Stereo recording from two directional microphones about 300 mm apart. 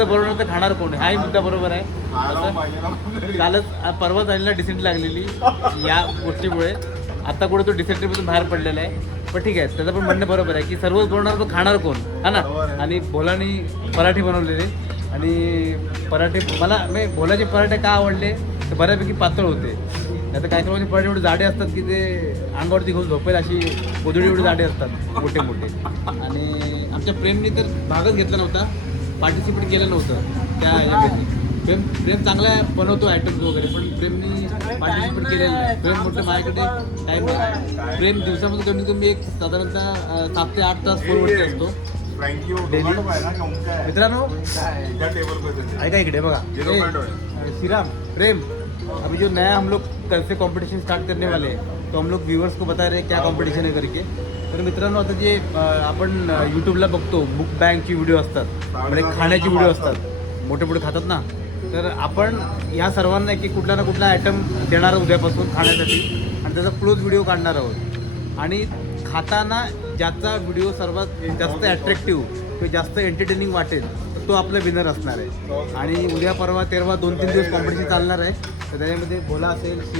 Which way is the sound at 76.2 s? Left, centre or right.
Centre.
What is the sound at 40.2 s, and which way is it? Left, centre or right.
Speech, centre.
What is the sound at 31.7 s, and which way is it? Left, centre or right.
Speech, centre.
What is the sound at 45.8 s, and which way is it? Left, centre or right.
Speech, centre.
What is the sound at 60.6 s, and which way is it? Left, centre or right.
Speech, centre.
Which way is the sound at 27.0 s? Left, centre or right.
Centre.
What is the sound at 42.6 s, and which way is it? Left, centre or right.
Speech, centre.